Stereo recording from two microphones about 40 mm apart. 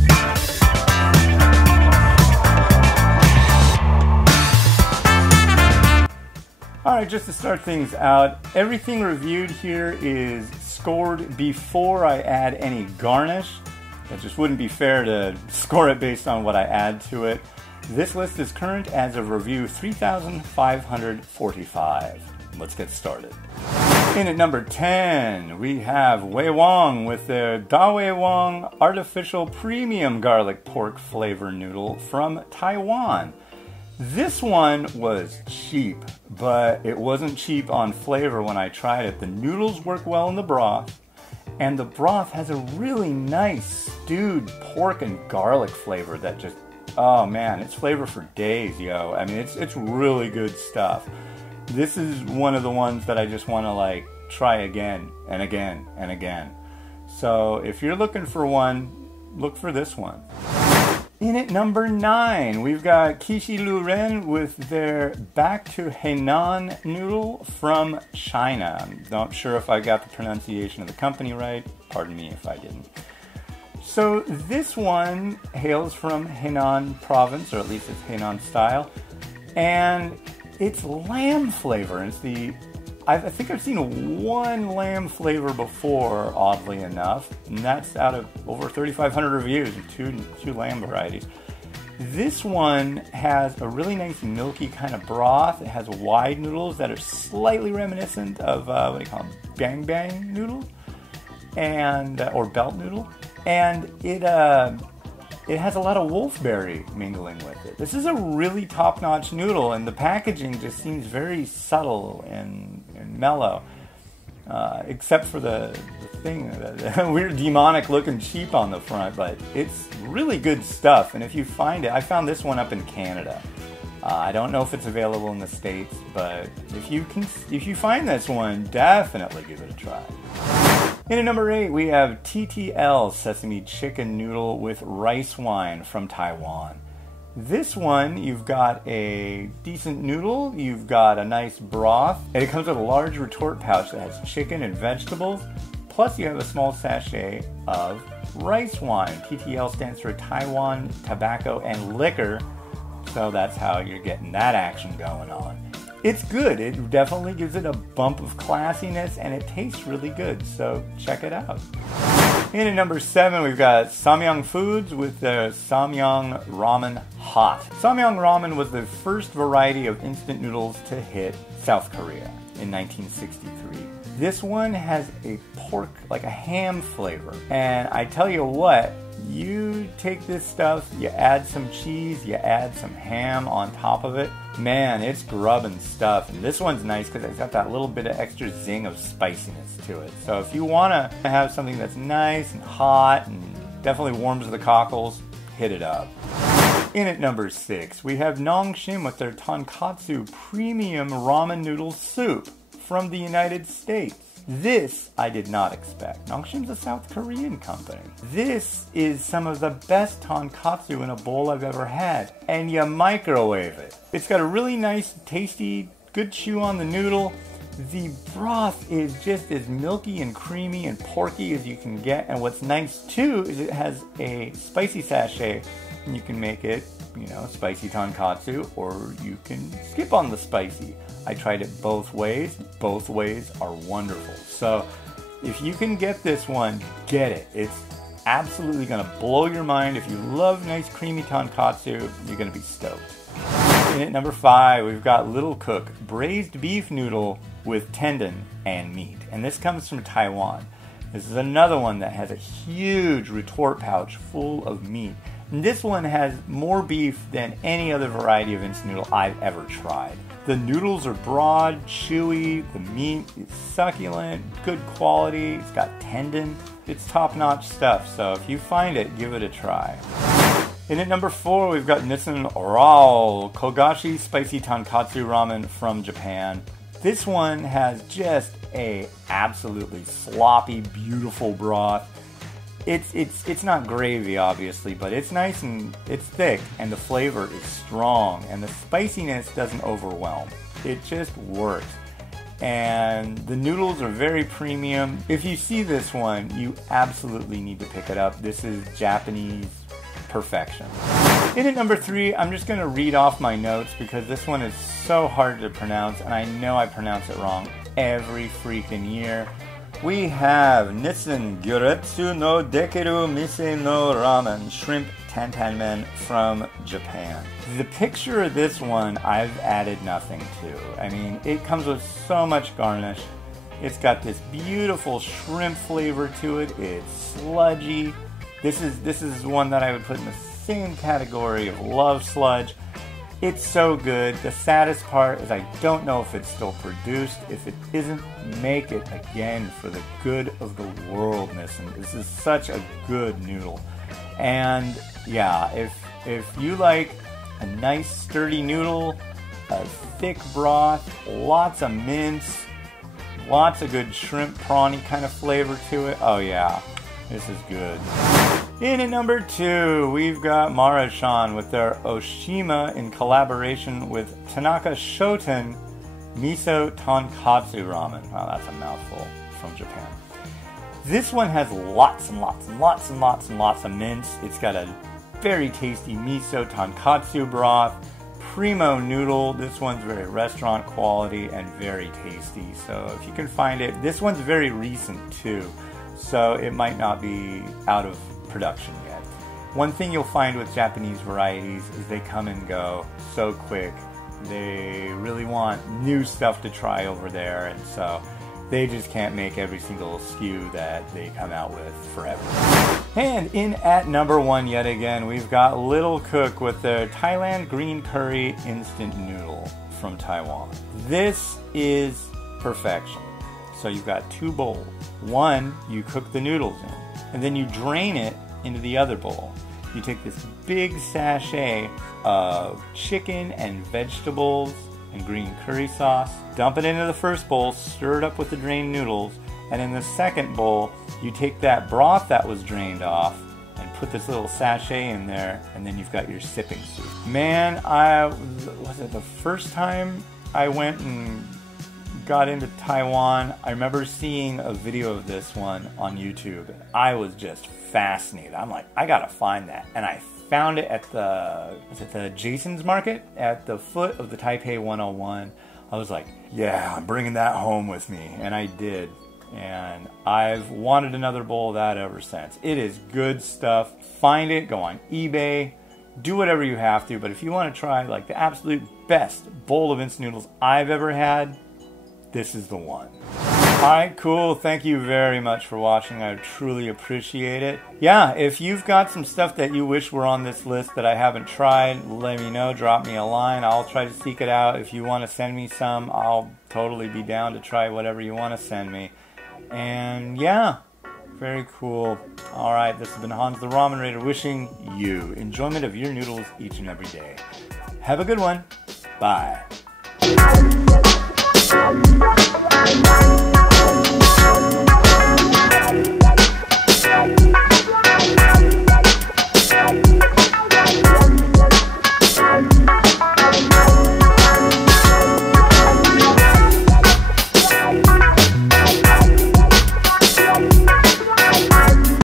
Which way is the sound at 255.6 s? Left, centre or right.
Right.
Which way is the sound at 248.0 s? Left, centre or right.
Right.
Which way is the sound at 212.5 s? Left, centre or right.
Centre.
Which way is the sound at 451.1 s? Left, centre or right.
Centre.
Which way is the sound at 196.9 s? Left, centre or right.
Right.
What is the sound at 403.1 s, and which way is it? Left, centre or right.
Speech, centre.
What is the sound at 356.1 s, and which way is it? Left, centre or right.
Speech, centre.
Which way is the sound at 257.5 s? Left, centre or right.
Centre.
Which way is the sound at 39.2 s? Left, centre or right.
Centre.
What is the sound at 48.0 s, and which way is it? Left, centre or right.
Speech, centre.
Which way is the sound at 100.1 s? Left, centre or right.
Centre.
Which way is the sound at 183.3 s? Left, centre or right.
Centre.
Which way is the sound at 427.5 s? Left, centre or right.
Centre.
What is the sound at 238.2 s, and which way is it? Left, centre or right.
Speech, centre.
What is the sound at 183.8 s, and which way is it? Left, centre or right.
Speech, centre.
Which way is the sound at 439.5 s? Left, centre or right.
Centre.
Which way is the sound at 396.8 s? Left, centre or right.
Centre.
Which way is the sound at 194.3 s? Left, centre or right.
Centre.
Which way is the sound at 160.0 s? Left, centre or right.
Centre.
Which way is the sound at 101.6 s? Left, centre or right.
Centre.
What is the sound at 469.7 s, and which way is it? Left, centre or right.
Speech, centre.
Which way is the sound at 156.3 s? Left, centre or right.
Centre.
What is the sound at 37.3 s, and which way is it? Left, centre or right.
Speech, right.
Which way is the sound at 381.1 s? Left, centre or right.
Centre.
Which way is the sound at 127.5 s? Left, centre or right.
Right.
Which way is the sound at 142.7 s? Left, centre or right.
Centre.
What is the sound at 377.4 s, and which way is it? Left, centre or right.
Speech, centre.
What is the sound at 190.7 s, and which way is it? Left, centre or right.
Speech, centre.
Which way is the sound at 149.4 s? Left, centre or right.
Centre.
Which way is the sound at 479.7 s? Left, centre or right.
Centre.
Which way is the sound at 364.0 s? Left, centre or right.
Centre.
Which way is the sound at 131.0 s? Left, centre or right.
Right.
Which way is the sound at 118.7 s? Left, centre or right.
Centre.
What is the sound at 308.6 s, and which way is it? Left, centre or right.
Speech, centre.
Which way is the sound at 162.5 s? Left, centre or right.
Centre.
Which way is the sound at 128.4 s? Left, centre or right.
Centre.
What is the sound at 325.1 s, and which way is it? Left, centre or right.
Speech, centre.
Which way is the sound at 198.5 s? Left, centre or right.
Centre.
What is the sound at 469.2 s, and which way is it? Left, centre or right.
Speech, right.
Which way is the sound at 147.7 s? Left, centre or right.
Centre.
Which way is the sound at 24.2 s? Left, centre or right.
Centre.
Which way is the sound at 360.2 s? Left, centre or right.
Right.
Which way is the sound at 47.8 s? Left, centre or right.
Centre.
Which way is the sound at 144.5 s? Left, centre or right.
Right.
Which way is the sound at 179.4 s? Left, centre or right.
Centre.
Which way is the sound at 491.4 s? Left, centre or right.
Centre.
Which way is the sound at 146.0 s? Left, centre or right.
Right.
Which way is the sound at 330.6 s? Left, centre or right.
Centre.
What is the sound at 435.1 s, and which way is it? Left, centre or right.
Speech, centre.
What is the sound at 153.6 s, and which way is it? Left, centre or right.
Speech, centre.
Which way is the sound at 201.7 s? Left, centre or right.
Centre.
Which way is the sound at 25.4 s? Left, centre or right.
Centre.